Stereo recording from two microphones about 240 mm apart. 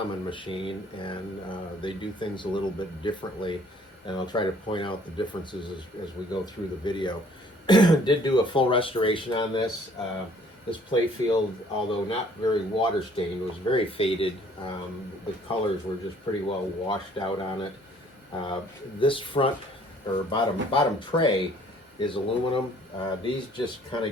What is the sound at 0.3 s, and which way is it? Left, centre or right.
Speech, left.